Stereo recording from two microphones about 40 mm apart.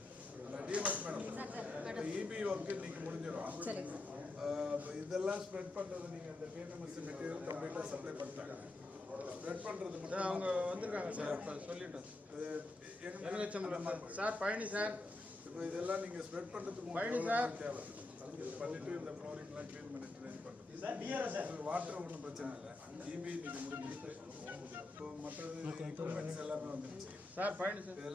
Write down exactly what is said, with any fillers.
TMS madam EB work இன்னைக்கு முடிஞ்சிடும். இதெல்லாம் ஸ்ப்ரெட் பண்ணுறது நீங்கள் அந்த டிஎம்எஸ் மெட்டீரியல் கம்ப்ளீட்டாக சப்ளை பண்ணிட்டாங்க. ஸ்ப்ரெட் பண்ணுறது மட்டும் அவங்க வந்திருக்காங்க சார். இப்போ சொல்லிட்டோம் சார். பழனி சார் இப்போ இதெல்லாம் நீங்கள் ஸ்ப்ரெட் பண்ணுறதுக்கு பழனி சார் தேவை. இது பண்ணிவிட்டு இந்த ஃப்ளோரிங்லாம் க்ளீன் பண்ணிட்டு ரெடி பண்ணுறது. வாட்டர் ஒன்றும் பிரச்சனை இல்லை. இபி இன்னைக்கு முடிஞ்சிட்டு இப்போ மற்றது எக்யூப்மெண்ட்ஸ் எல்லாமே வந்துருச்சு சார். பழனி சார்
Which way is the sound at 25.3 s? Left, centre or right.
Right.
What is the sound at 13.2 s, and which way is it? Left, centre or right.
Speech, right.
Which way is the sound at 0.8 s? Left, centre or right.
Right.